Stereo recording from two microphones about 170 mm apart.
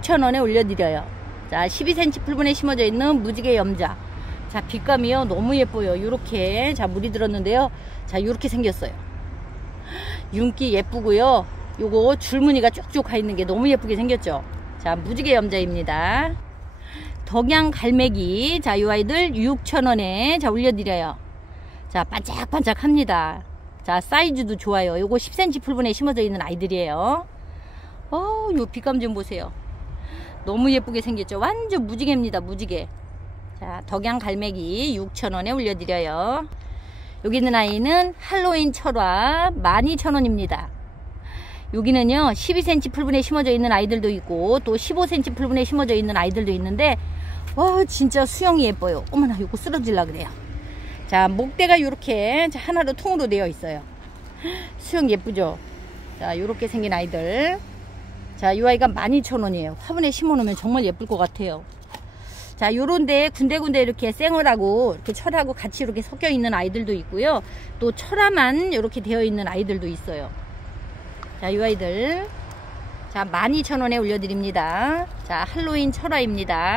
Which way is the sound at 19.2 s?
5° right (ahead or behind).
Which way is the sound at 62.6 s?
15° right (ahead or behind).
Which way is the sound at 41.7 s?
5° right (ahead or behind).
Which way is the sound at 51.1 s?
Centre (ahead or behind).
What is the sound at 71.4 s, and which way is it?
Speech, 10° right (ahead or behind).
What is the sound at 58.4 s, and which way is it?
Speech, 5° right (ahead or behind).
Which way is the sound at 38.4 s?
5° right (ahead or behind).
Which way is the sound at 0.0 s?
5° right (ahead or behind).